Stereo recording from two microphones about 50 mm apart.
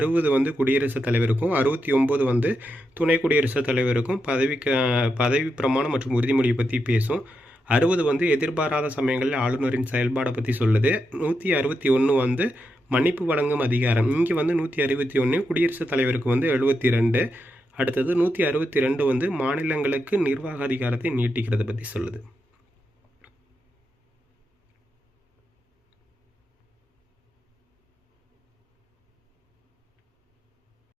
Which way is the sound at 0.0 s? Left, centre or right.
Right.